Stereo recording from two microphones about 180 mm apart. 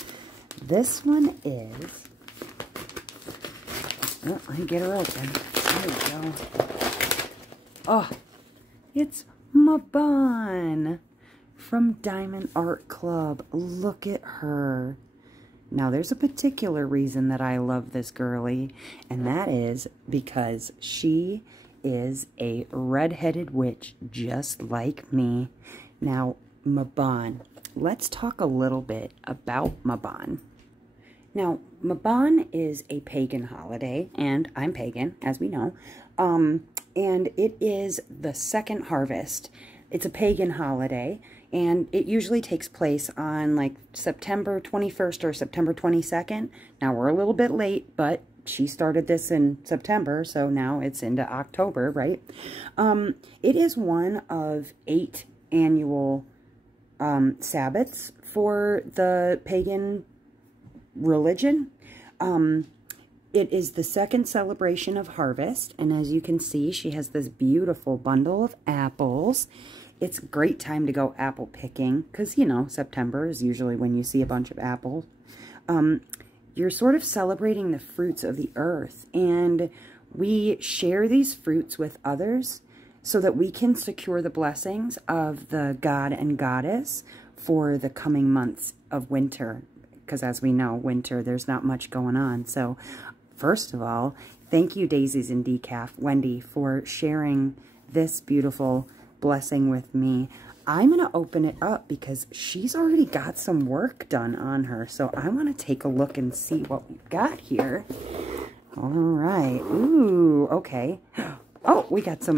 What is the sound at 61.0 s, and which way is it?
Speech, 15° right (ahead or behind).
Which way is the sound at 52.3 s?
35° right (ahead or behind).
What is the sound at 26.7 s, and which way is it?
A woman's voice, 35° right (ahead or behind).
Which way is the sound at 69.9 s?
10° right (ahead or behind).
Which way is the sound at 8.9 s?
10° left (ahead or behind).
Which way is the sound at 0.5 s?
20° right (ahead or behind).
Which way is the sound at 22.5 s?
5° right (ahead or behind).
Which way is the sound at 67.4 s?
15° right (ahead or behind).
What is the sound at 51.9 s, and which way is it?
Speech, 20° right (ahead or behind).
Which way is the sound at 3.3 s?
25° left (ahead or behind).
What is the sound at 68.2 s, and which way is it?
Speech, 50° right (ahead or behind).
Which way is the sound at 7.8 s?
30° left (ahead or behind).